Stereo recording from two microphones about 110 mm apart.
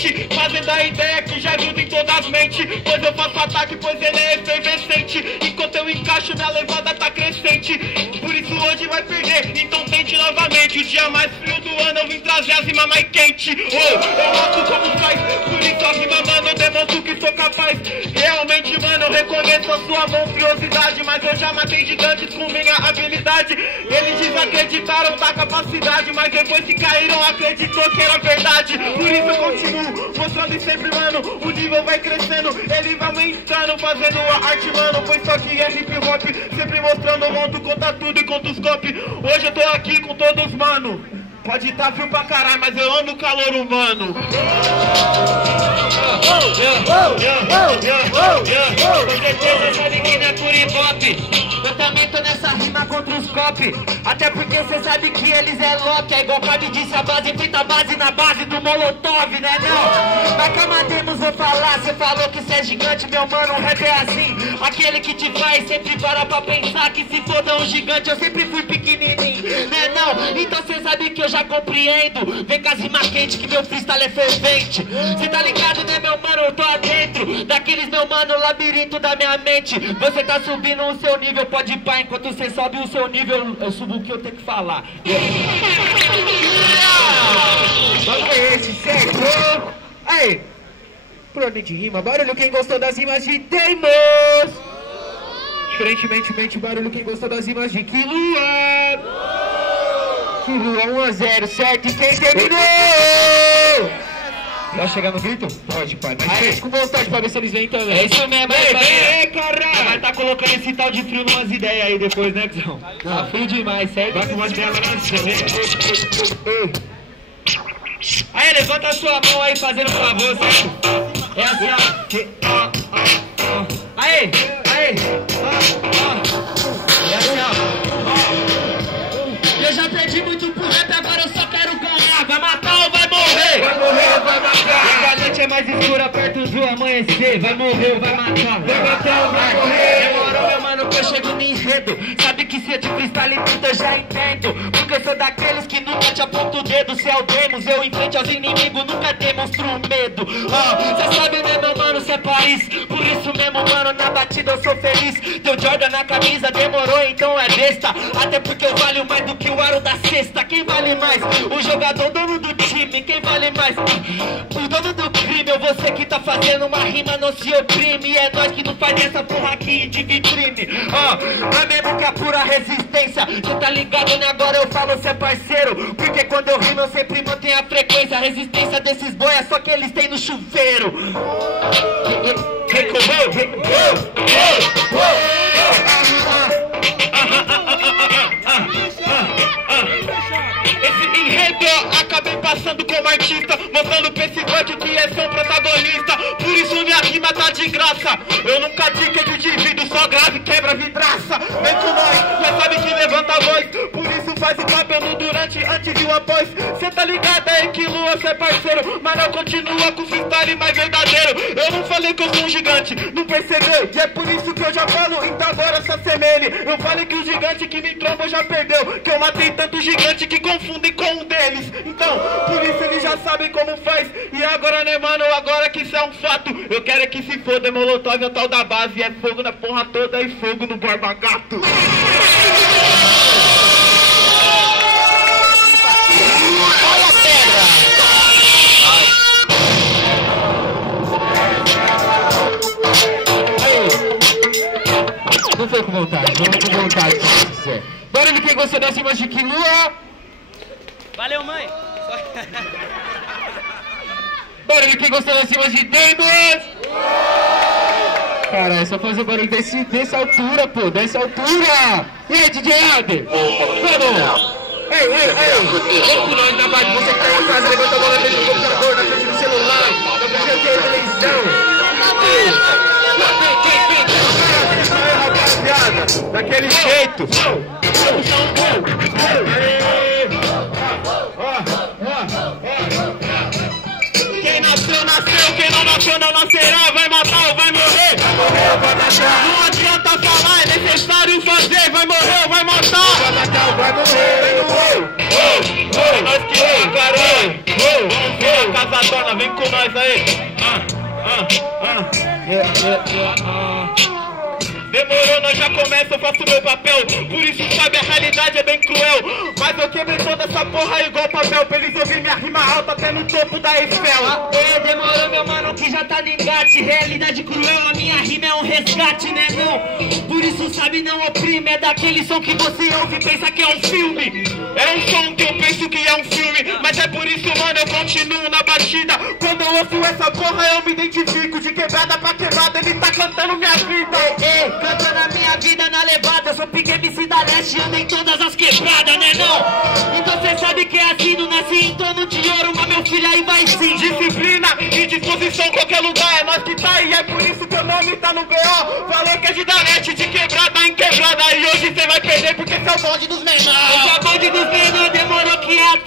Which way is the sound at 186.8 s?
5° left (ahead or behind).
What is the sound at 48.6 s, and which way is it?
Music, 90° right.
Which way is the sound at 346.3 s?
10° right (ahead or behind).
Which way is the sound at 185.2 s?
15° right (ahead or behind).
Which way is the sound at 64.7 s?
45° right (ahead or behind).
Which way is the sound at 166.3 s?
45° right (ahead or behind).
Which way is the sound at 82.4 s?
75° right (ahead or behind).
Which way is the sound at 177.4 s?
45° right (ahead or behind).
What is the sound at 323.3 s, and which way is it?
Speech, 15° right (ahead or behind).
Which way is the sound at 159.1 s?
80° right.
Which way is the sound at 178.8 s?
30° right (ahead or behind).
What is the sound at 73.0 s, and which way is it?
Music, 40° right (ahead or behind).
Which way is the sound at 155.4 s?
70° right (ahead or behind).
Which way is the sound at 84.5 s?
65° right (ahead or behind).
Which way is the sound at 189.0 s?
25° left (ahead or behind).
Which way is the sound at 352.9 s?
35° right (ahead or behind).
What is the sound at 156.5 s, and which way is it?
Speech, 50° right (ahead or behind).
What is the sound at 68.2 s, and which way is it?
Speech, 20° right (ahead or behind).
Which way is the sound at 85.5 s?
70° right (ahead or behind).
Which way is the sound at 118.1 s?
90° right.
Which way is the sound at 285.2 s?
10° right (ahead or behind).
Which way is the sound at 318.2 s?
60° right (ahead or behind).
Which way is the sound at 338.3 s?
50° right (ahead or behind).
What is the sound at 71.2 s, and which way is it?
Speech, 55° right (ahead or behind).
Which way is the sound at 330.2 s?
40° right (ahead or behind).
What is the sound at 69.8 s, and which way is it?
Speech, 40° right (ahead or behind).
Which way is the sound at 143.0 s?
20° right (ahead or behind).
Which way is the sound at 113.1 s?
50° right (ahead or behind).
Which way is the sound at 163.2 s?
45° right (ahead or behind).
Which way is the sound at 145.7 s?
40° right (ahead or behind).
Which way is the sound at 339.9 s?
30° right (ahead or behind).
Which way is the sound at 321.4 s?
55° right (ahead or behind).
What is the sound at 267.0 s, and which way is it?
Speech, 30° right (ahead or behind).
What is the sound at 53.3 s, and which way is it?
Speech, 20° right (ahead or behind).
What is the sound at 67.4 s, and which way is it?
Speech, 55° right (ahead or behind).